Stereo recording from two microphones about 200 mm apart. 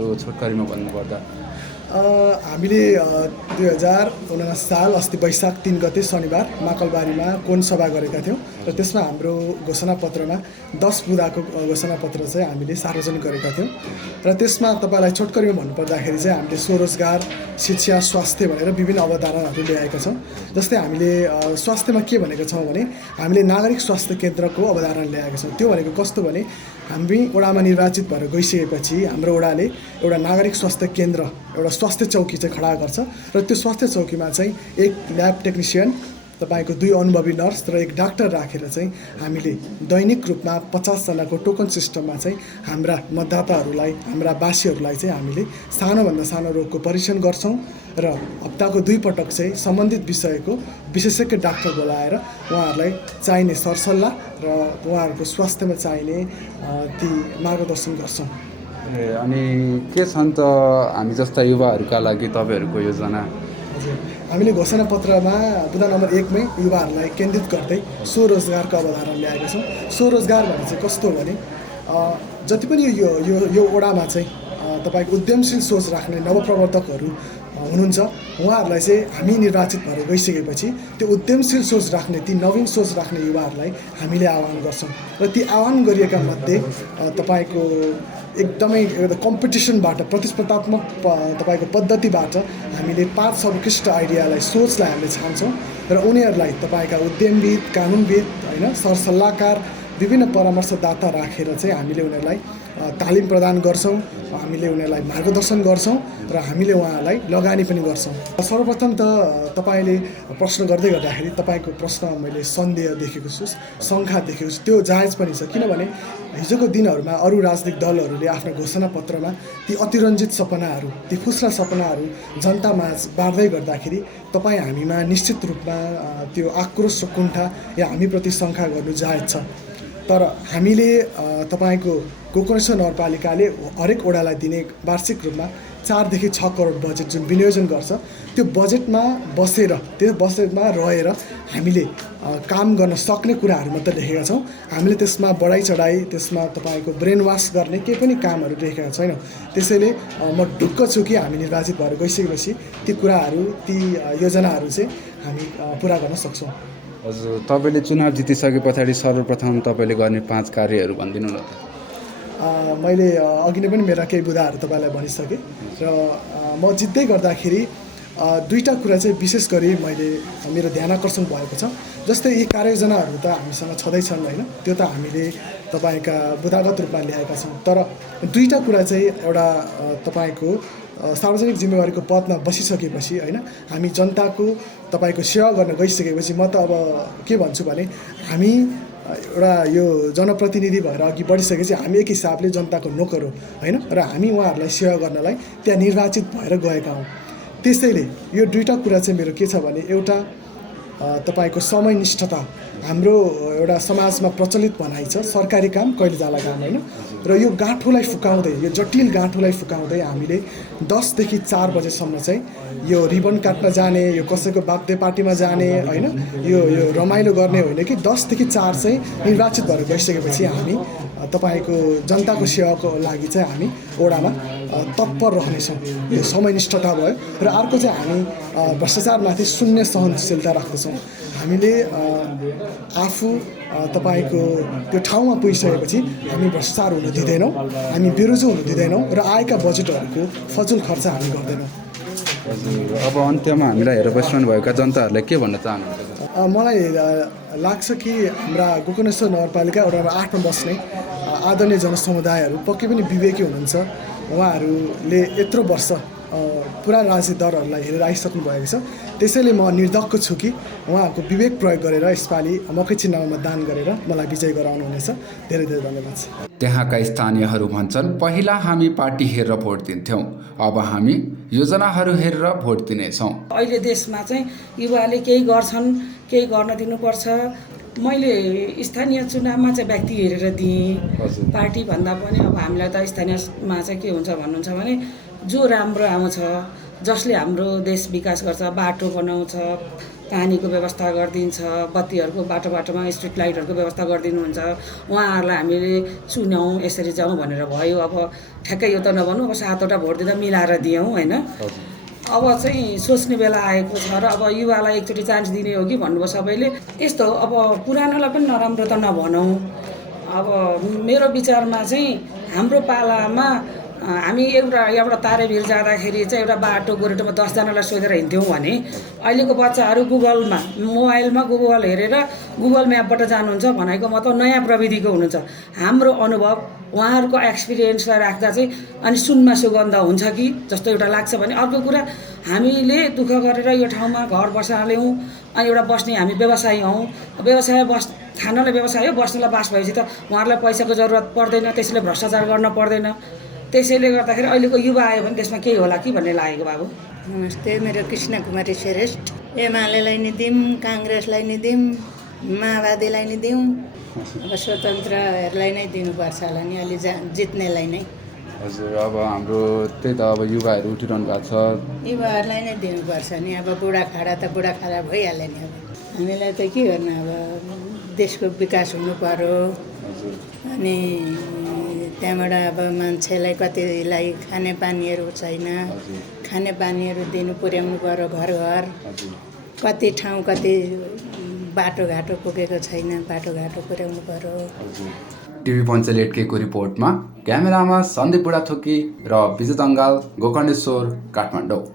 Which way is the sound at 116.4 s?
60° left (ahead or behind).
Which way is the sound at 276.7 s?
60° left (ahead or behind).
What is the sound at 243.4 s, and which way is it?
A man's voice, 40° left (ahead or behind).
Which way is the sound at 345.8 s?
60° left (ahead or behind).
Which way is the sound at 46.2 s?
60° left (ahead or behind).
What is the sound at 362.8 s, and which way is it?
A woman's voice, 60° left (ahead or behind).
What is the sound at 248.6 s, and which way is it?
Speech, 60° left (ahead or behind).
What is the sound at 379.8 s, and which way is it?
Speech, 60° left (ahead or behind).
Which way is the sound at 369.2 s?
60° left (ahead or behind).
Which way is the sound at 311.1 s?
55° left (ahead or behind).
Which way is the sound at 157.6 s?
25° left (ahead or behind).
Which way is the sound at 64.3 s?
55° left (ahead or behind).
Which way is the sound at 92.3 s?
60° left (ahead or behind).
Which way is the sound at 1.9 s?
60° left (ahead or behind).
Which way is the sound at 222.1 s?
60° left (ahead or behind).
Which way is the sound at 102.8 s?
60° left (ahead or behind).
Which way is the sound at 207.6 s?
55° left (ahead or behind).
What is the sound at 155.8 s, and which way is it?
Speech, 55° left (ahead or behind).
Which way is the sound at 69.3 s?
60° left (ahead or behind).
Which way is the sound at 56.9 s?
60° left (ahead or behind).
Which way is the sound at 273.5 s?
55° left (ahead or behind).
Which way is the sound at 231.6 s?
60° left (ahead or behind).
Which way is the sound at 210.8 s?
60° left (ahead or behind).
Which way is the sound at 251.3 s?
60° left (ahead or behind).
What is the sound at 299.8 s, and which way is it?
A woman's voice, 60° left (ahead or behind).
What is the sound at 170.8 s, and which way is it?
A man's voice, 60° left (ahead or behind).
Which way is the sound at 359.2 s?
15° left (ahead or behind).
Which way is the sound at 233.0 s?
60° left (ahead or behind).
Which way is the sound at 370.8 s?
60° left (ahead or behind).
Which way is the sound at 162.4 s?
60° left (ahead or behind).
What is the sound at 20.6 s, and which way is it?
Speech, 60° left (ahead or behind).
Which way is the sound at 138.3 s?
60° left (ahead or behind).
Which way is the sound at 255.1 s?
60° left (ahead or behind).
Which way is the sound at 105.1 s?
60° left (ahead or behind).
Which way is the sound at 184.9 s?
60° left (ahead or behind).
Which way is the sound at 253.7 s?
60° left (ahead or behind).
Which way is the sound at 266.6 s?
35° right (ahead or behind).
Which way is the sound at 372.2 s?
60° left (ahead or behind).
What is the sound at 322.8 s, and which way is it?
A man's voice, 55° left (ahead or behind).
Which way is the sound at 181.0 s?
60° left (ahead or behind).